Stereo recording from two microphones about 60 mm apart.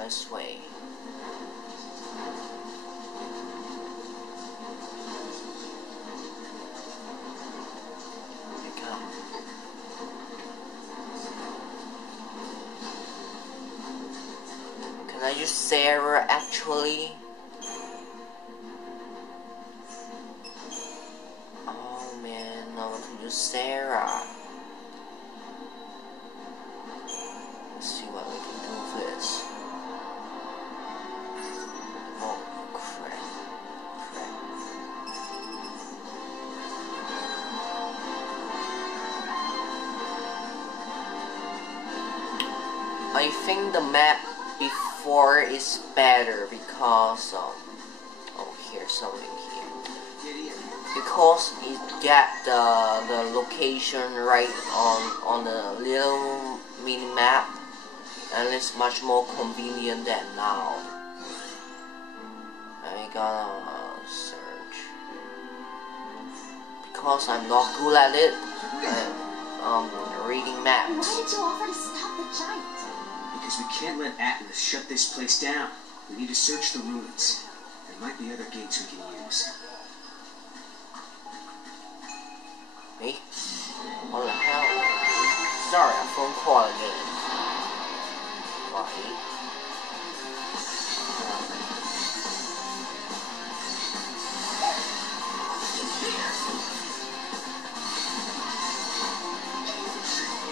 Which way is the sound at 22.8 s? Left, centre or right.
Left.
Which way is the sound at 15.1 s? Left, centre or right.
Left.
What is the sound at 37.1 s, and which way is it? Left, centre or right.
Music, centre.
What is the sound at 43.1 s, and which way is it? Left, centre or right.
Speech, left.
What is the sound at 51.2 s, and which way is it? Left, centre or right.
Speech, left.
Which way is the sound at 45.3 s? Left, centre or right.
Left.